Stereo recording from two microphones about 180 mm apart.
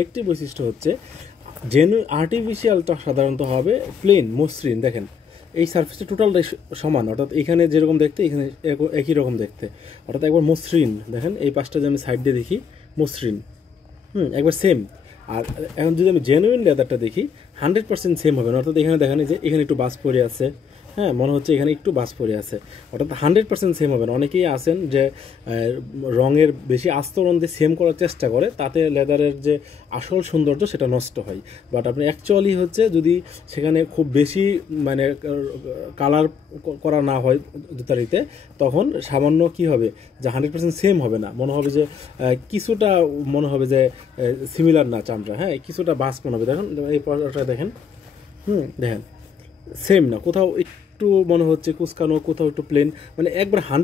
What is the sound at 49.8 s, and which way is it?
Speech, 35° right (ahead or behind).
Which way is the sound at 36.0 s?
35° right (ahead or behind).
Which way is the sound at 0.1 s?
35° right (ahead or behind).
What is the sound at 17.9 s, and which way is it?
Speech, 30° right (ahead or behind).